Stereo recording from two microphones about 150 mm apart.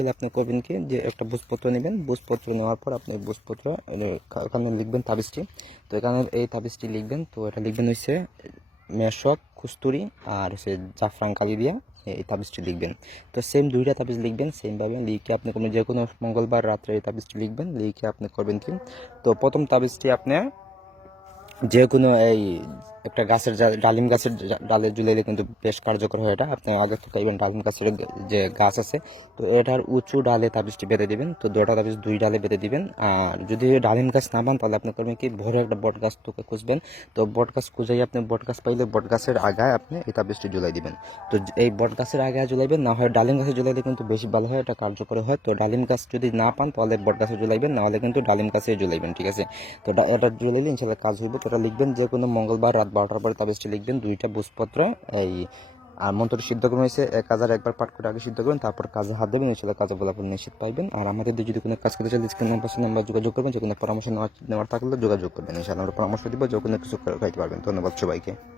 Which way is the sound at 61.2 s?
40° right (ahead or behind).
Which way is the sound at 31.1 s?
70° right (ahead or behind).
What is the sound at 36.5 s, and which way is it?
Speech, 45° right (ahead or behind).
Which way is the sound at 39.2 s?
10° left (ahead or behind).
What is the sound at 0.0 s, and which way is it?
Speech, 50° right (ahead or behind).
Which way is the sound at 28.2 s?
85° right.